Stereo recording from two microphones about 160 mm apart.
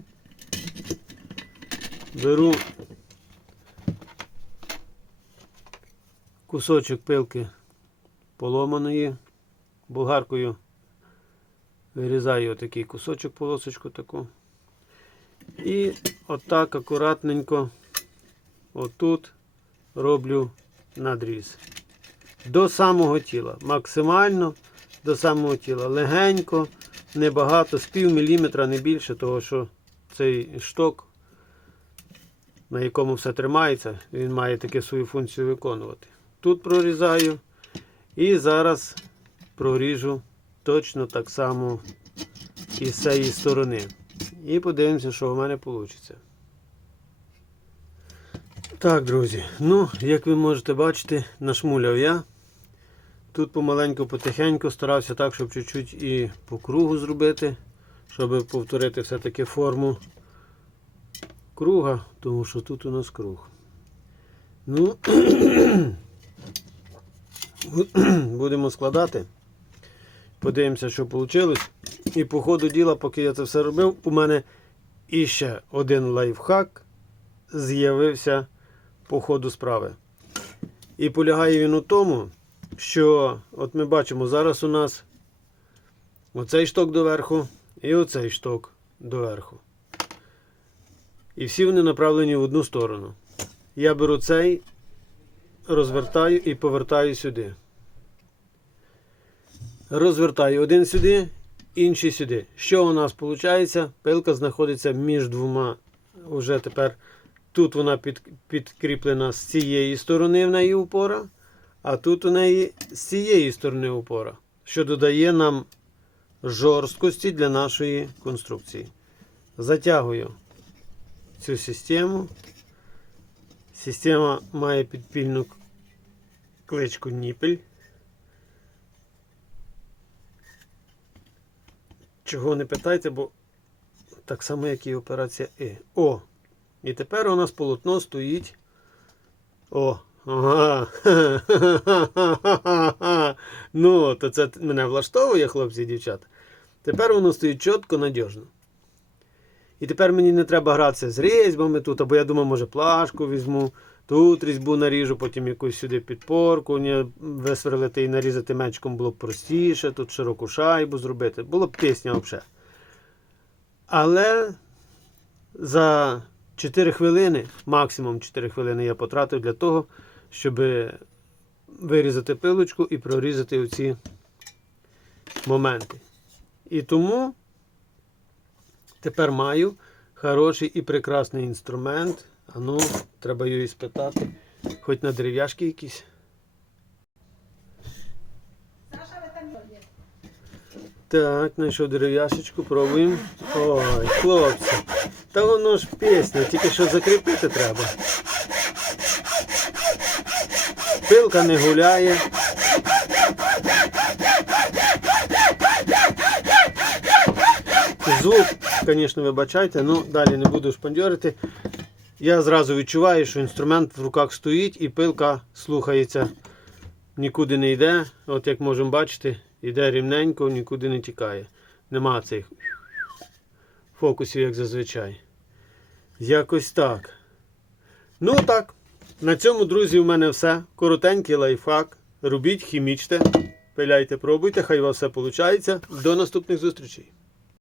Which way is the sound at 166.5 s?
15° left (ahead or behind).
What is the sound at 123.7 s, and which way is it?
Speech, 10° left (ahead or behind).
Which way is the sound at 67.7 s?
20° left (ahead or behind).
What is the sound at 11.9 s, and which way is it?
Speech, 10° left (ahead or behind).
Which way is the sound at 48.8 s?
15° left (ahead or behind).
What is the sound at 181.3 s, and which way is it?
Speech, 15° left (ahead or behind).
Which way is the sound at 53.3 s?
20° left (ahead or behind).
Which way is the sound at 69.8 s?
15° left (ahead or behind).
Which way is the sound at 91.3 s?
5° left (ahead or behind).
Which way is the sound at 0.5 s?
5° left (ahead or behind).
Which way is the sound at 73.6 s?
10° left (ahead or behind).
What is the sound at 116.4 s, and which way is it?
Speech, 20° left (ahead or behind).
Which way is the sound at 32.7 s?
15° left (ahead or behind).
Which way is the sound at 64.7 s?
30° left (ahead or behind).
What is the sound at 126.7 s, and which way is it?
Speech, 20° left (ahead or behind).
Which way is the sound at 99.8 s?
10° left (ahead or behind).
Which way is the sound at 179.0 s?
5° left (ahead or behind).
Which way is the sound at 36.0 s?
10° left (ahead or behind).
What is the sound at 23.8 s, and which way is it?
Speech, 15° left (ahead or behind).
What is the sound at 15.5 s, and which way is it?
Speech, 10° left (ahead or behind).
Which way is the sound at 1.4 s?
10° left (ahead or behind).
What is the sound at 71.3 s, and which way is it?
Speech, 35° left (ahead or behind).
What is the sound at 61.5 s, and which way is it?
Speech, 10° left (ahead or behind).